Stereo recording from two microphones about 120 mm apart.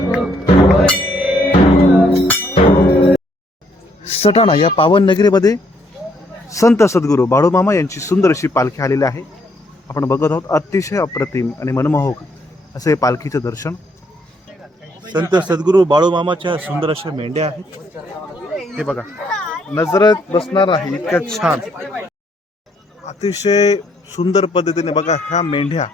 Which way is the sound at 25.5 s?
55° left (ahead or behind).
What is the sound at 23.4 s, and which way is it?
Speech, 70° left (ahead or behind).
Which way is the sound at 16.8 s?
50° right (ahead or behind).